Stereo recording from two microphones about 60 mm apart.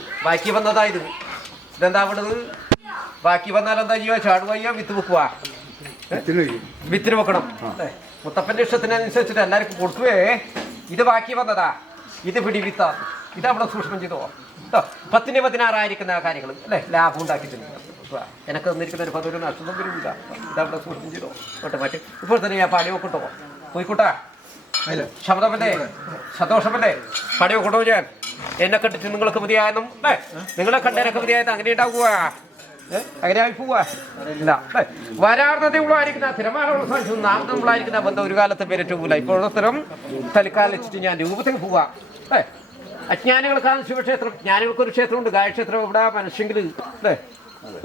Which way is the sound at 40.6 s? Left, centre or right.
Left.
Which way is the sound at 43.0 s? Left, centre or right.
Left.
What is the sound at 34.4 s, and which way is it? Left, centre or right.
Speech, centre.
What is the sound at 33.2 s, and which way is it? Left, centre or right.
Speech, right.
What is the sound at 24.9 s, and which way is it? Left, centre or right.
Speech, centre.